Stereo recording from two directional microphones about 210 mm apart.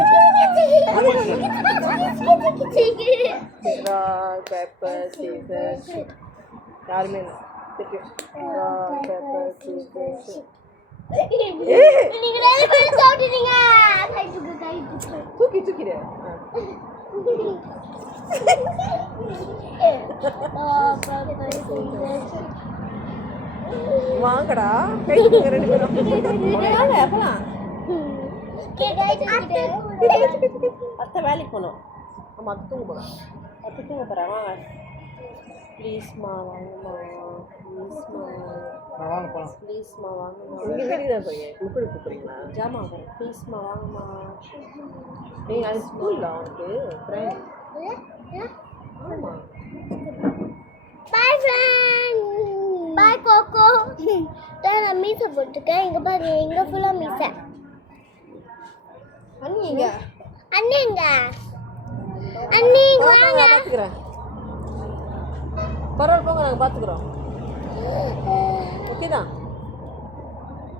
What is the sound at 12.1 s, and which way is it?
A child's voice, 15° left (ahead or behind).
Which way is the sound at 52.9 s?
40° left (ahead or behind).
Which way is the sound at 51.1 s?
25° left (ahead or behind).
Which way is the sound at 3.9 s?
20° right (ahead or behind).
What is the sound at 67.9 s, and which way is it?
A child's voice, 20° left (ahead or behind).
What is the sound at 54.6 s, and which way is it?
A child's voice, 20° left (ahead or behind).